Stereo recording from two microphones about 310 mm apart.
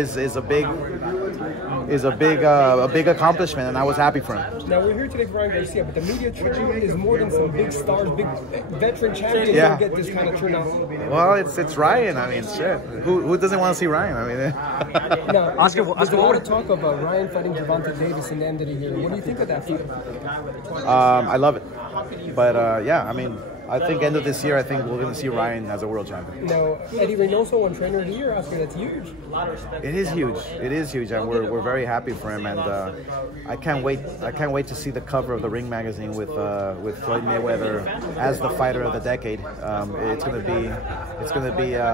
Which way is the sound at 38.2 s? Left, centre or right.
Centre.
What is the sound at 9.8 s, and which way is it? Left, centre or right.
A man's voice, left.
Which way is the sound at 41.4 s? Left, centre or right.
Centre.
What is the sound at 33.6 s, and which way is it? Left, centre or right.
Speech, centre.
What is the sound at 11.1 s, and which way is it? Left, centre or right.
A man's voice, centre.